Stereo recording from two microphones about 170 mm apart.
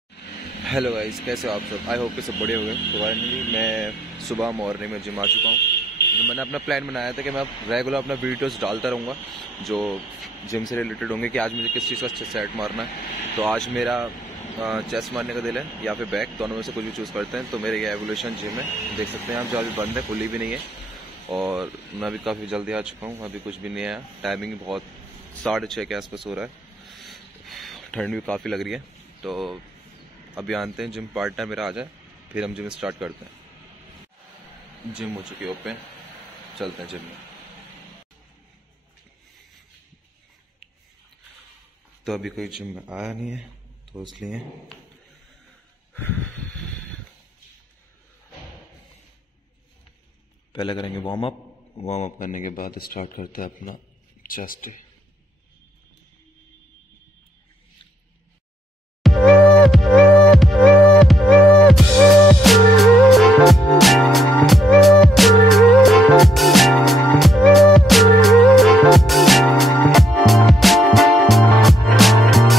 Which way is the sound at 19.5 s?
15° right (ahead or behind).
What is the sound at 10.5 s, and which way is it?
Speech, 20° left (ahead or behind).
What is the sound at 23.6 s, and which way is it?
Speech, 5° right (ahead or behind).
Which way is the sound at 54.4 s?
55° left (ahead or behind).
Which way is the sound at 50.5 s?
25° left (ahead or behind).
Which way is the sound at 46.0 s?
5° left (ahead or behind).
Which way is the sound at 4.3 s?
20° right (ahead or behind).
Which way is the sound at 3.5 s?
Centre (ahead or behind).